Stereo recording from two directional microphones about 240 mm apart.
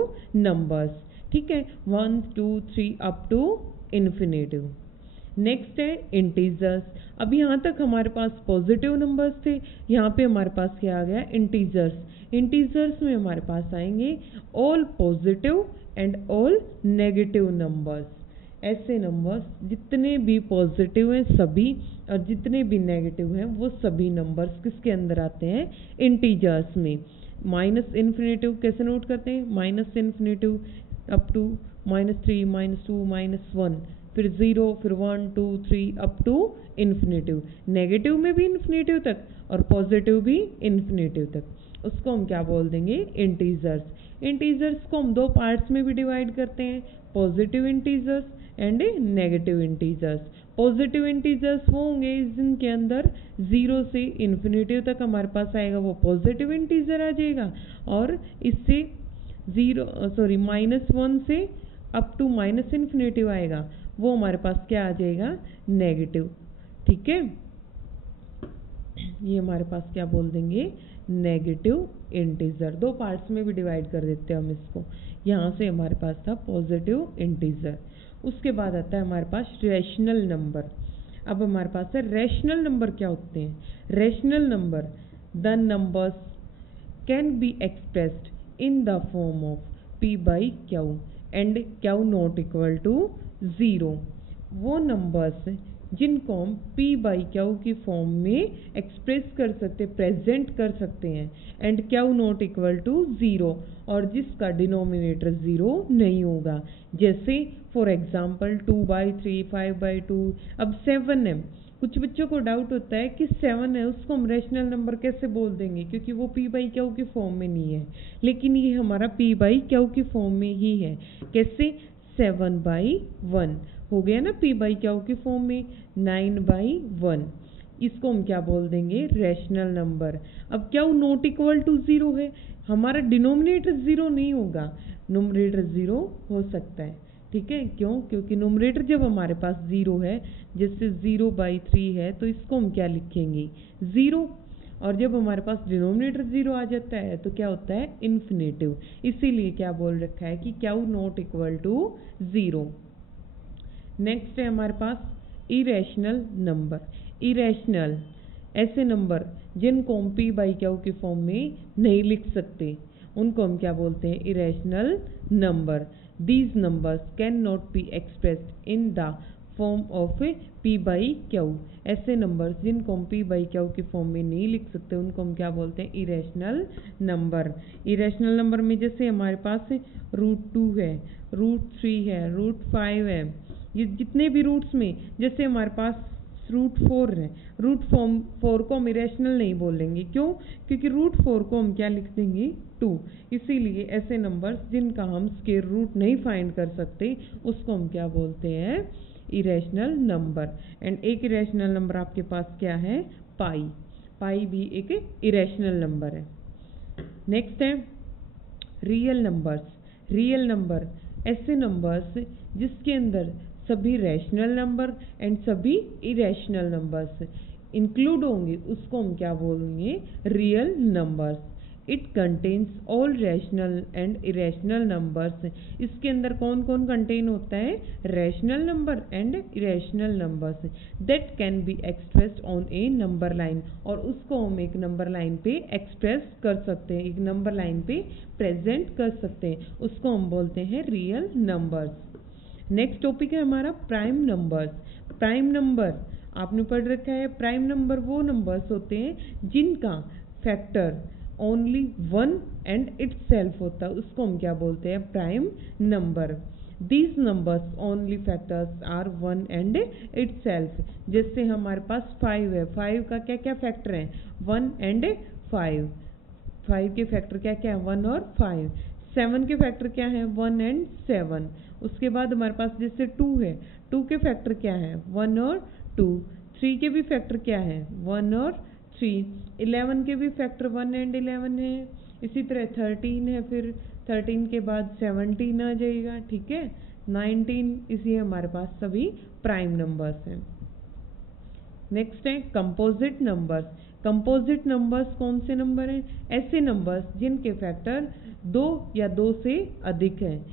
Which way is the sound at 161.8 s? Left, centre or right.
Right.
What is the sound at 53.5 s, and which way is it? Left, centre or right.
A man's voice, right.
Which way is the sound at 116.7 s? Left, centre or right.
Right.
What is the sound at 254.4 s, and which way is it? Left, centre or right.
A woman's voice, right.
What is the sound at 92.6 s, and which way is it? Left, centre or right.
A woman's voice, right.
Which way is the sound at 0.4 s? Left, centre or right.
Right.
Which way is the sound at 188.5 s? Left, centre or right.
Right.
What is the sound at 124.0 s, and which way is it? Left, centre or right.
A man's voice, right.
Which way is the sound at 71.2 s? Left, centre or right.
Right.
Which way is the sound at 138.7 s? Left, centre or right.
Right.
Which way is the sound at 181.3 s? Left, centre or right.
Right.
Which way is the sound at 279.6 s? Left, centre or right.
Right.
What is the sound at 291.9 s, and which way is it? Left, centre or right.
Speech, right.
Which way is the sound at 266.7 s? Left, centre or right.
Right.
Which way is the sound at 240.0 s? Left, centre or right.
Right.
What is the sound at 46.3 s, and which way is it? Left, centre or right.
A man's voice, right.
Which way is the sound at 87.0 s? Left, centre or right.
Right.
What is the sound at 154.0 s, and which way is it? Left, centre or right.
A man's voice, right.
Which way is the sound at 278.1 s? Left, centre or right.
Right.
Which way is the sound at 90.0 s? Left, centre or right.
Right.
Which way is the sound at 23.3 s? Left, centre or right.
Right.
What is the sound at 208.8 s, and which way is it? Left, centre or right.
Speech, right.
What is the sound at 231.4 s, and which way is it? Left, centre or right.
A woman's voice, right.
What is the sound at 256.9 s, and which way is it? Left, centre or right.
A woman's voice, right.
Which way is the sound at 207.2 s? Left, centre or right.
Right.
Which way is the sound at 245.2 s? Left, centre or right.
Right.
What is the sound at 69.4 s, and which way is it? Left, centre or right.
A woman's voice, right.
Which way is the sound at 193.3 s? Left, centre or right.
Right.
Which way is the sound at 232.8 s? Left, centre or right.
Right.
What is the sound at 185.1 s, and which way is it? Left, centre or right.
A woman's voice, right.